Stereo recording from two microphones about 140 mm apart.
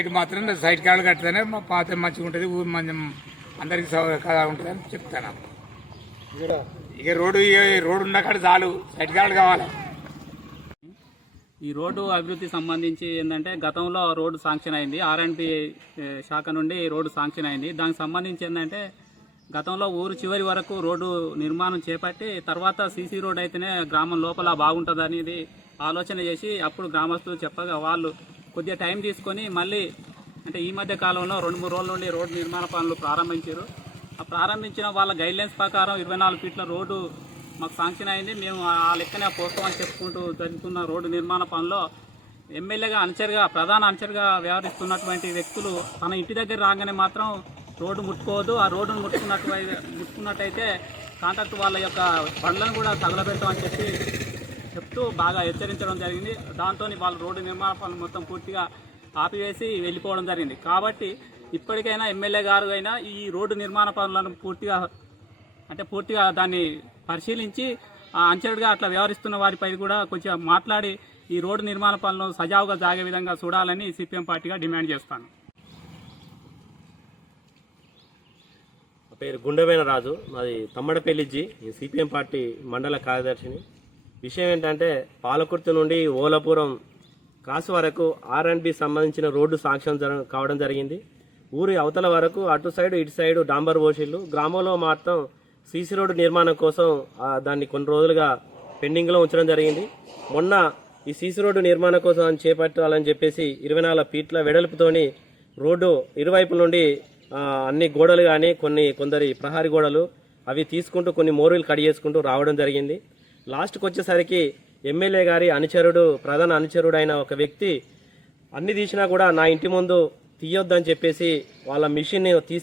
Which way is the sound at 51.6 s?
30° left (ahead or behind).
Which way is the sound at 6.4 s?
70° right (ahead or behind).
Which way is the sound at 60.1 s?
25° left (ahead or behind).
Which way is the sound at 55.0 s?
20° left (ahead or behind).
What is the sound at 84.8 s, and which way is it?
Speech, 15° left (ahead or behind).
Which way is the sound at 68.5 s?
30° left (ahead or behind).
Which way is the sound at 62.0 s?
20° left (ahead or behind).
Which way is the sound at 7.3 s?
35° left (ahead or behind).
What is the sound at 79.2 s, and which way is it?
Speech, 10° left (ahead or behind).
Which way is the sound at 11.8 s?
25° left (ahead or behind).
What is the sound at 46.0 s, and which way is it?
Speech, 30° left (ahead or behind).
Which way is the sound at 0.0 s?
10° left (ahead or behind).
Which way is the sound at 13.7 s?
20° left (ahead or behind).